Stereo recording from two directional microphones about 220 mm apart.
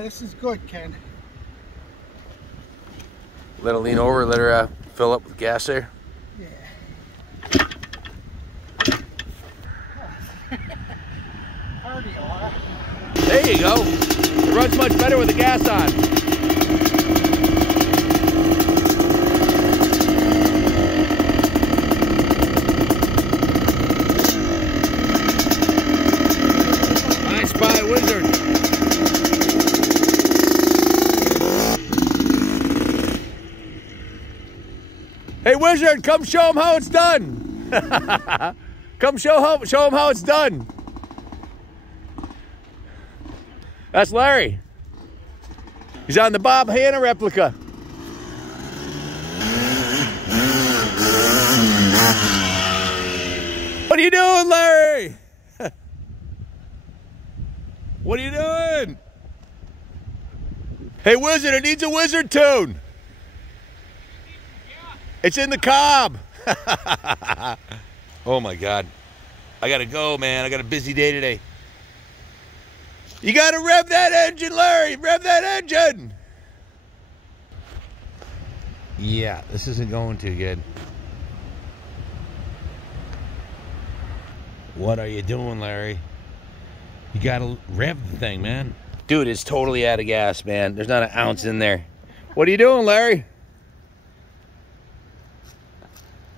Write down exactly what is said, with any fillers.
This is good, Ken. Let her lean over, let her uh, fill up with gas there. Yeah. There you go. It runs much better with the gas on. I spy a wizard. Hey, Wizard, come show him how it's done. Come show him, show him how it's done. That's Larry. He's on the Bob Hanna replica. What are you doing, Larry? What are you doing? Hey, Wizard, it needs a wizard tune. It's in the Cobb. Oh my God. I gotta go, man. I got a busy day today. You gotta rev that engine, Larry. Rev that engine. Yeah, this isn't going too good. What are you doing, Larry? You gotta rev the thing, man. Dude, it's totally out of gas, man. There's not an ounce in there. What are you doing, Larry?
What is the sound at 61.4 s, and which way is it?
Speech, centre (ahead or behind).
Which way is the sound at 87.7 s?
5° left (ahead or behind).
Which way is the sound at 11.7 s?
35° left (ahead or behind).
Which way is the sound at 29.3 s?
5° right (ahead or behind).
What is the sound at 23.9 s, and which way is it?
Vehicle, 15° right (ahead or behind).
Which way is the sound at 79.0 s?
10° left (ahead or behind).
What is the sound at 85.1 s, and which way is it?
Speech, 30° left (ahead or behind).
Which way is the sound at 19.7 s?
25° right (ahead or behind).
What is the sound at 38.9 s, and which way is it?
A man's voice, 10° left (ahead or behind).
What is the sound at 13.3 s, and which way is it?
Speech, centre (ahead or behind).